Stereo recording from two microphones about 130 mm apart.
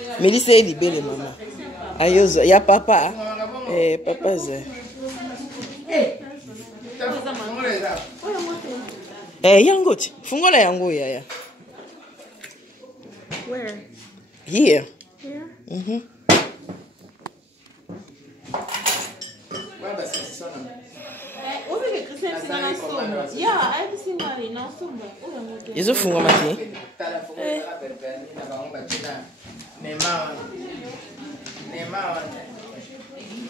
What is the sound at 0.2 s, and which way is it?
A woman's voice, 50° left (ahead or behind).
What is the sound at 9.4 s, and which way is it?
Speech, 65° left (ahead or behind).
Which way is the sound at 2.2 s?
80° left.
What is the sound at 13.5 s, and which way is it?
Speech, 20° left (ahead or behind).